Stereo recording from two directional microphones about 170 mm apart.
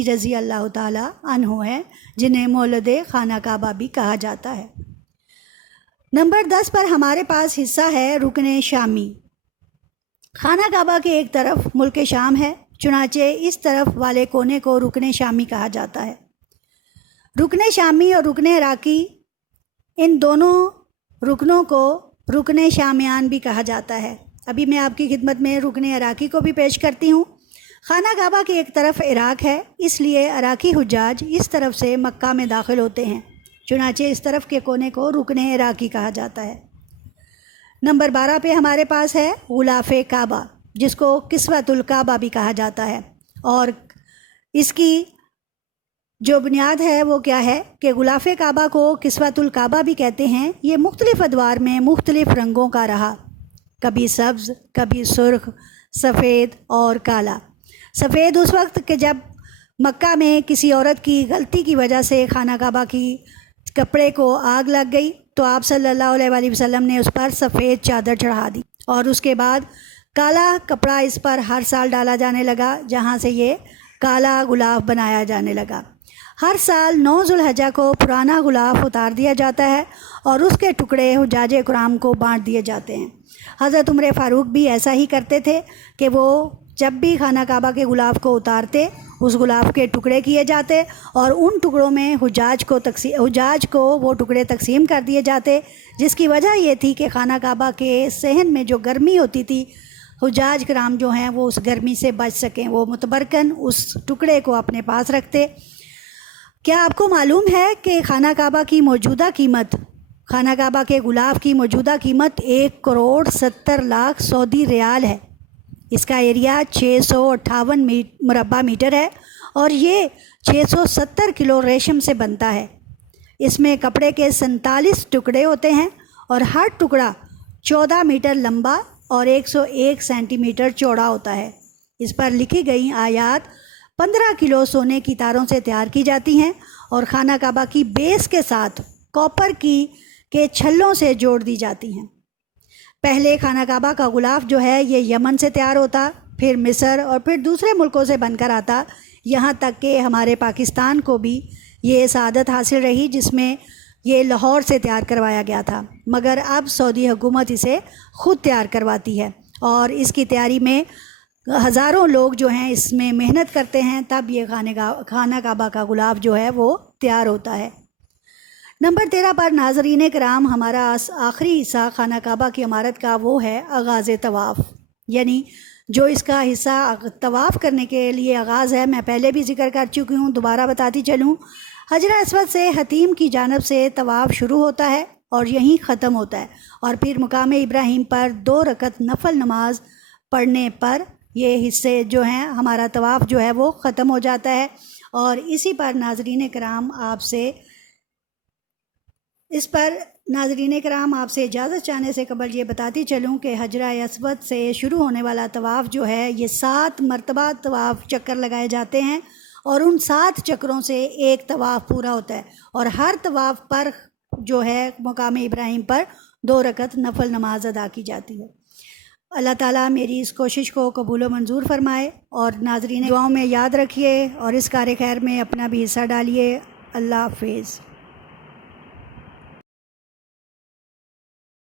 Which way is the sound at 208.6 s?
50° right (ahead or behind).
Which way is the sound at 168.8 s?
55° right (ahead or behind).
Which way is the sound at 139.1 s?
55° right (ahead or behind).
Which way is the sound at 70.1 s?
55° right (ahead or behind).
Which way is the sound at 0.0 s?
55° right (ahead or behind).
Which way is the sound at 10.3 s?
55° right (ahead or behind).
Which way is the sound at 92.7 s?
55° right (ahead or behind).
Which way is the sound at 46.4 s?
55° right (ahead or behind).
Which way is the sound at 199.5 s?
50° right (ahead or behind).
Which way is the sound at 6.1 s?
55° right (ahead or behind).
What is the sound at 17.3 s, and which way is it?
Speech, 55° right (ahead or behind).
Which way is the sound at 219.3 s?
55° right (ahead or behind).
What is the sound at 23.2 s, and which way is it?
A woman's voice, 60° right (ahead or behind).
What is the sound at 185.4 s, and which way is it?
A woman's voice, 55° right (ahead or behind).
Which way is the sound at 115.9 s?
60° right (ahead or behind).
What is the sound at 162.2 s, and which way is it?
Speech, 60° right (ahead or behind).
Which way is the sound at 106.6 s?
60° right (ahead or behind).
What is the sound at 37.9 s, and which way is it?
A woman's voice, 55° right (ahead or behind).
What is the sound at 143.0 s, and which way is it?
Speech, 60° right (ahead or behind).